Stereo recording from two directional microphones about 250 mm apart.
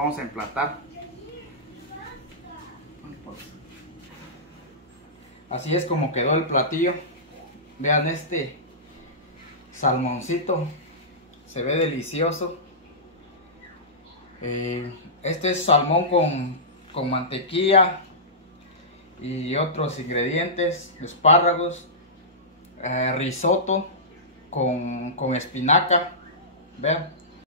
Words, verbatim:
Vamos a emplatar. Así es como quedó el platillo. Vean este salmoncito, se ve delicioso. Eh, este es salmón con, con mantequilla y otros ingredientes, espárragos, eh, risotto con, con espinaca. Vean.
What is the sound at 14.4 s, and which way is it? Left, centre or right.
Speech, left.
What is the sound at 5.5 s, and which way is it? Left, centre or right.
Speech, left.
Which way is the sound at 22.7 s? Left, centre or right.
Left.